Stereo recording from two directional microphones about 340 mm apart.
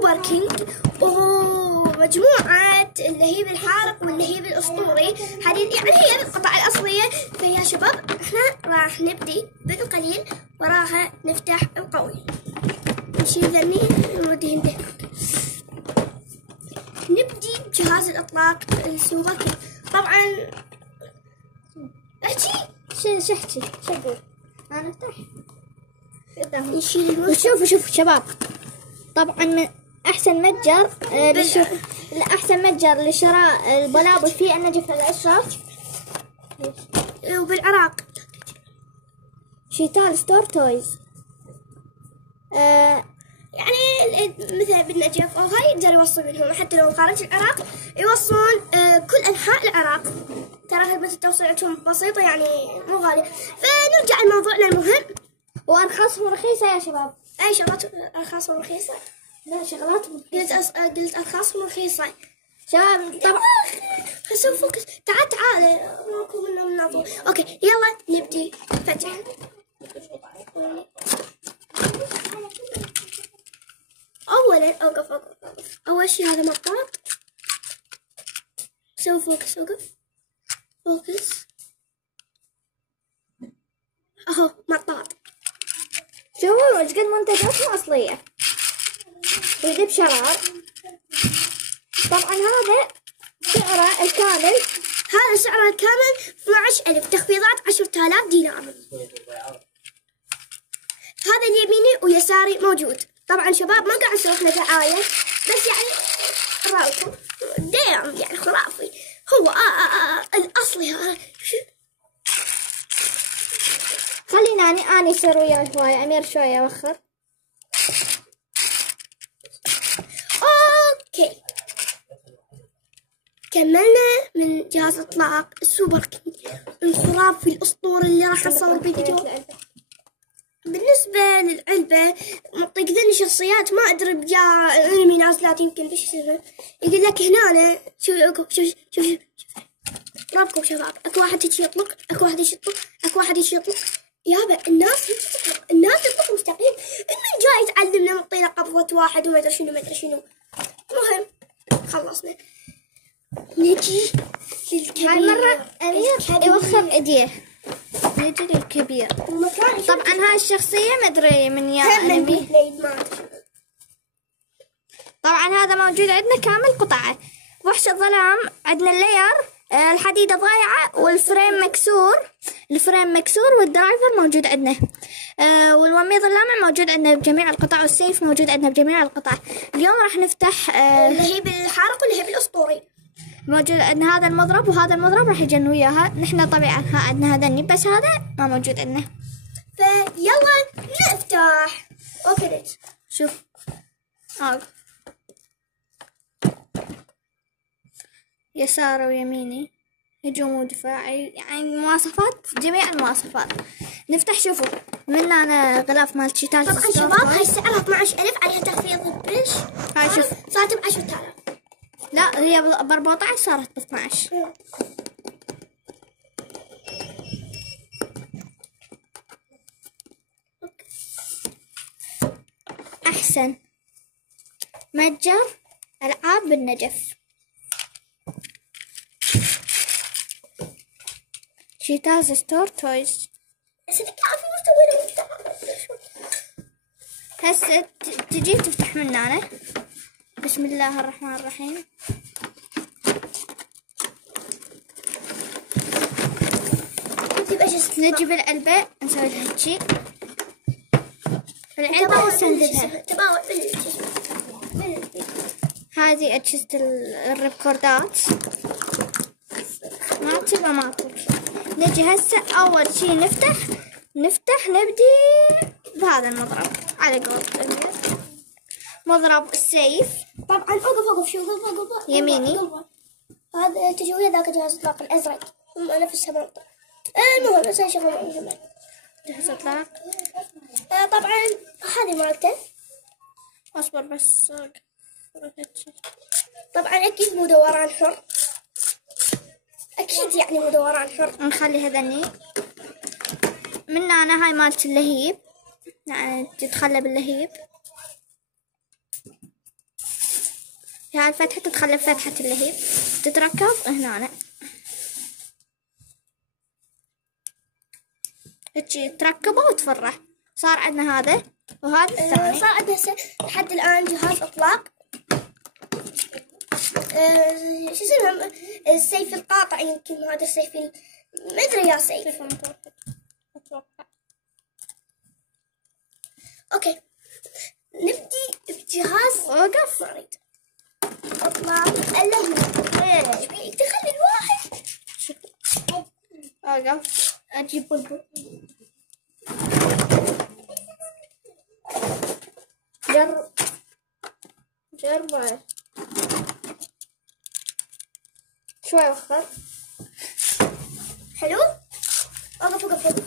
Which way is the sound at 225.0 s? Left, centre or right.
Left.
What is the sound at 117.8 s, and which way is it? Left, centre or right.
Mechanisms, left.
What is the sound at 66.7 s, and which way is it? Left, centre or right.
Speech, left.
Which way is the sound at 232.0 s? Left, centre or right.
Left.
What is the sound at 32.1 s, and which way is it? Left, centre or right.
A woman's voice, left.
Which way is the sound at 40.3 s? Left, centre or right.
Left.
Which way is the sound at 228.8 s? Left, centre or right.
Left.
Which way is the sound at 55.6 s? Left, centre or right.
Left.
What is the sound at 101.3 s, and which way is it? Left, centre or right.
A child's voice, left.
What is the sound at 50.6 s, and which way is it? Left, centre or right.
A woman's voice, left.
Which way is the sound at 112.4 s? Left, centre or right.
Left.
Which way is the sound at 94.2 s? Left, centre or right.
Left.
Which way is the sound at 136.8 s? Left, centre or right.
Left.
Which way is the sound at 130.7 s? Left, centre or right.
Left.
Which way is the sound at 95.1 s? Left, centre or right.
Left.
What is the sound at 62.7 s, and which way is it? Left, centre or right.
A woman's voice, left.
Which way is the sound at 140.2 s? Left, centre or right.
Left.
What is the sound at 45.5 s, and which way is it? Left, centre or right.
A woman's voice, left.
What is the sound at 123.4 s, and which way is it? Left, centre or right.
Speech, left.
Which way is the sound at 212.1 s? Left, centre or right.
Left.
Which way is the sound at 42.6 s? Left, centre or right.
Left.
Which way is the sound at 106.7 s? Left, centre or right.
Left.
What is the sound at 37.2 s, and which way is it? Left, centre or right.
A child's voice, left.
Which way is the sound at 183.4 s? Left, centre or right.
Left.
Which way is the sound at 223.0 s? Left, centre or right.
Left.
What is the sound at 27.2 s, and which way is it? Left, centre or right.
A woman's voice, left.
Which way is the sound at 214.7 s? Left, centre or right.
Left.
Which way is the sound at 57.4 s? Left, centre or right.
Left.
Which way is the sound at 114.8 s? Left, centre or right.
Left.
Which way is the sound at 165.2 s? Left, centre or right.
Left.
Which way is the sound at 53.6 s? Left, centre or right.
Left.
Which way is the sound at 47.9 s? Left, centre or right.
Left.